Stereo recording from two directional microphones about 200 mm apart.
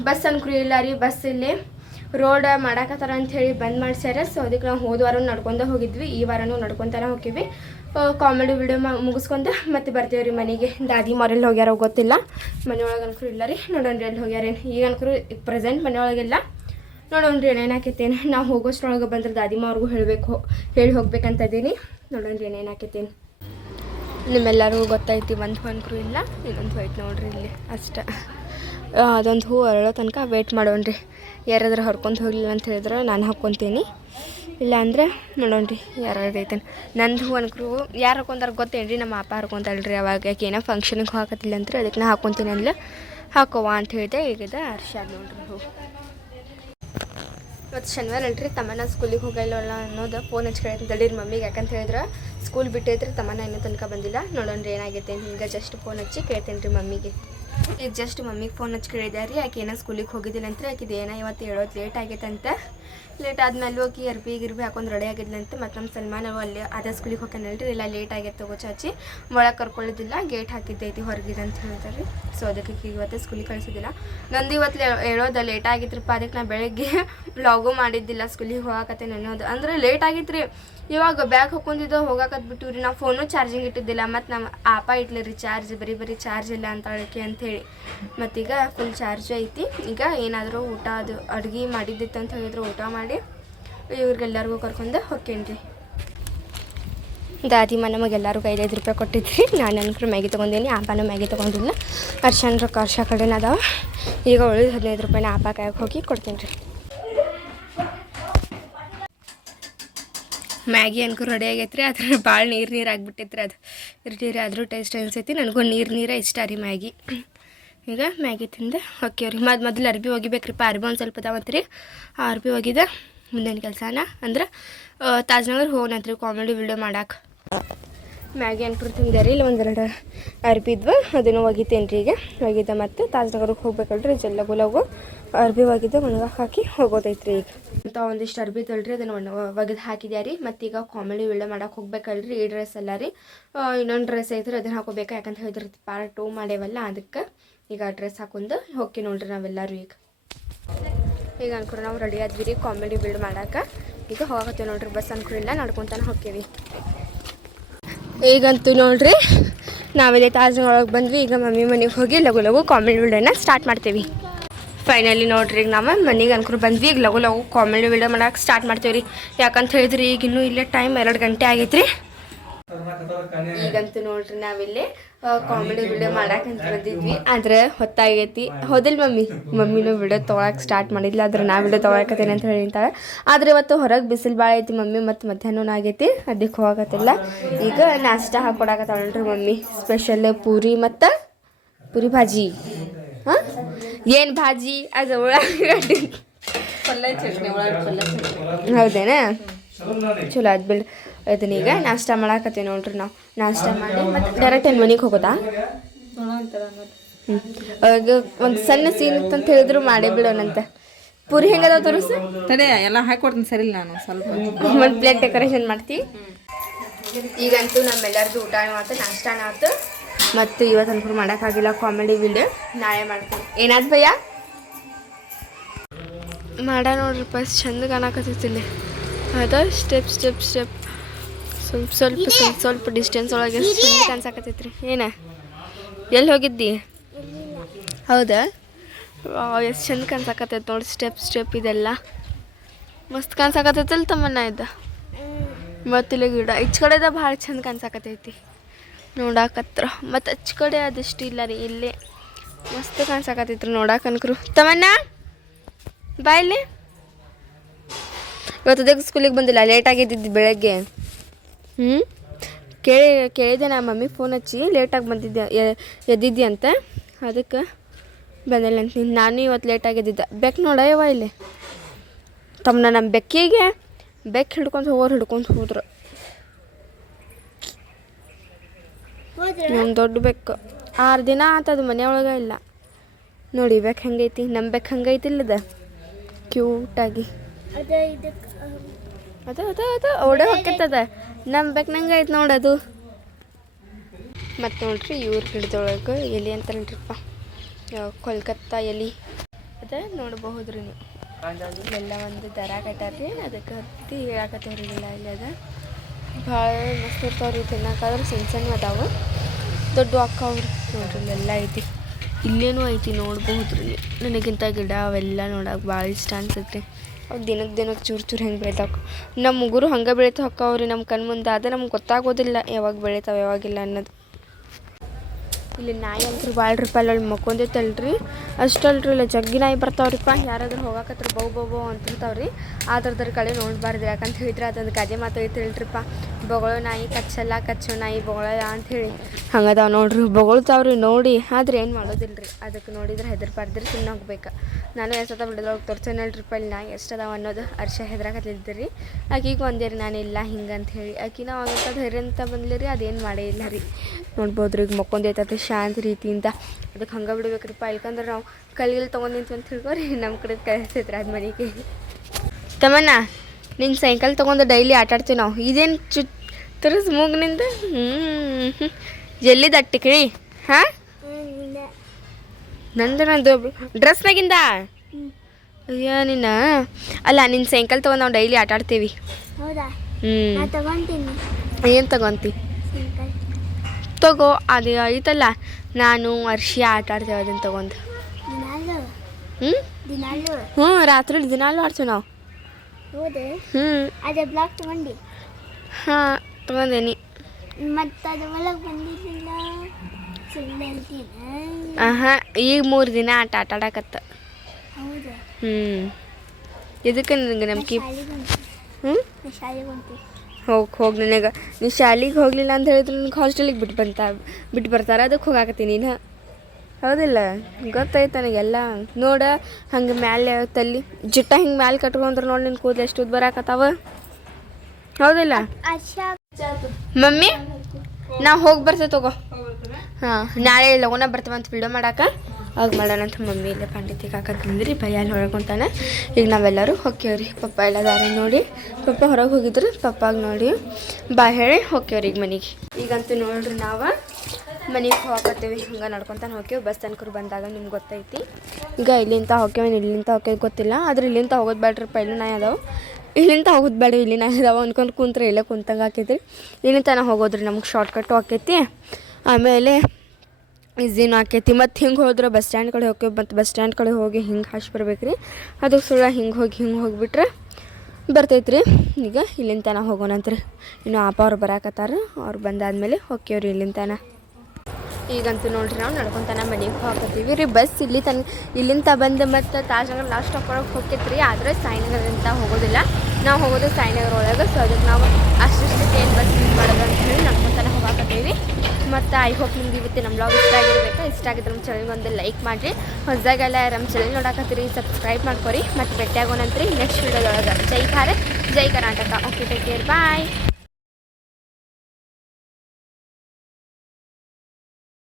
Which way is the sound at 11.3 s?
15° right (ahead or behind).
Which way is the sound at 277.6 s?
25° right (ahead or behind).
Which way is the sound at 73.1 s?
Centre (ahead or behind).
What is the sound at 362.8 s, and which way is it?
A woman's voice, 10° right (ahead or behind).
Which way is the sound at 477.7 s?
15° right (ahead or behind).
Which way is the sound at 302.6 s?
15° left (ahead or behind).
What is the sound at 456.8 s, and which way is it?
Speech, 5° left (ahead or behind).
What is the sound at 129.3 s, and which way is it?
Speech, 25° left (ahead or behind).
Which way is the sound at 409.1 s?
5° right (ahead or behind).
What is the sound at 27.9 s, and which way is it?
A woman's voice, 10° right (ahead or behind).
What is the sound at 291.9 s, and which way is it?
Speech, 40° right (ahead or behind).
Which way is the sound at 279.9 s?
30° right (ahead or behind).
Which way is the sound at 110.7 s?
Centre (ahead or behind).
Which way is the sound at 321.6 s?
5° right (ahead or behind).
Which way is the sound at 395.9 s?
Centre (ahead or behind).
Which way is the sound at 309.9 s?
5° left (ahead or behind).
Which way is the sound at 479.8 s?
Centre (ahead or behind).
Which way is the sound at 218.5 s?
Centre (ahead or behind).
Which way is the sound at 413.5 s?
25° right (ahead or behind).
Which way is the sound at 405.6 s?
Centre (ahead or behind).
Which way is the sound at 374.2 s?
Centre (ahead or behind).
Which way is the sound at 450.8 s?
20° right (ahead or behind).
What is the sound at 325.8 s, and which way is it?
Speech, 5° right (ahead or behind).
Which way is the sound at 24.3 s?
20° right (ahead or behind).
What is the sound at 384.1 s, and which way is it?
A woman's voice, 5° right (ahead or behind).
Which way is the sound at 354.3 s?
10° right (ahead or behind).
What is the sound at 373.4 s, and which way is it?
A woman's voice, 25° right (ahead or behind).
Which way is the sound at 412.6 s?
15° right (ahead or behind).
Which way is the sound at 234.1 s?
Centre (ahead or behind).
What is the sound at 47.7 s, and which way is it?
A woman's voice, centre (ahead or behind).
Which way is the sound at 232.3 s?
20° left (ahead or behind).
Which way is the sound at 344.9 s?
Centre (ahead or behind).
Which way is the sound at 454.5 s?
20° right (ahead or behind).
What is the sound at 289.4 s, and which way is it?
Speech, 5° right (ahead or behind).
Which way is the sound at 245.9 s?
5° left (ahead or behind).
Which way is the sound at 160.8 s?
25° right (ahead or behind).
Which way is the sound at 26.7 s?
10° left (ahead or behind).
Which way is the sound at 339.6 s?
30° right (ahead or behind).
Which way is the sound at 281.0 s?
20° right (ahead or behind).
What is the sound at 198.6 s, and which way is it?
A woman's voice, centre (ahead or behind).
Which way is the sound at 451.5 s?
Centre (ahead or behind).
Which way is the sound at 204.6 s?
25° right (ahead or behind).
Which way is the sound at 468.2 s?
20° right (ahead or behind).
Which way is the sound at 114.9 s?
5° left (ahead or behind).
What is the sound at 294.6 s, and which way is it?
Speech, centre (ahead or behind).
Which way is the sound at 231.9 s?
5° right (ahead or behind).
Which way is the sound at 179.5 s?
10° right (ahead or behind).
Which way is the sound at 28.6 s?
25° right (ahead or behind).